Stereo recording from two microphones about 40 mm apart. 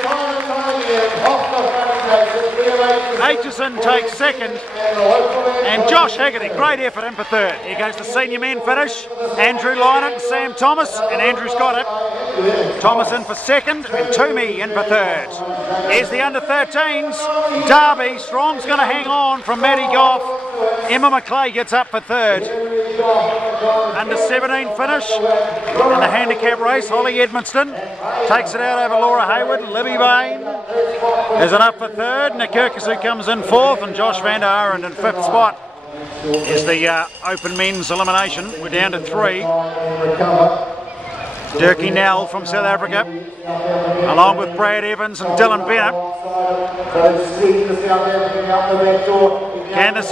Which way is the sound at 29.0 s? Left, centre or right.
Left.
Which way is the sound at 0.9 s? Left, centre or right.
Centre.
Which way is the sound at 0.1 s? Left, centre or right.
Centre.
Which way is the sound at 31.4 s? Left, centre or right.
Left.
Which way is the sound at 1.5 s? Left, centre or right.
Right.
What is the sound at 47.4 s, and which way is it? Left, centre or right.
A man's voice, right.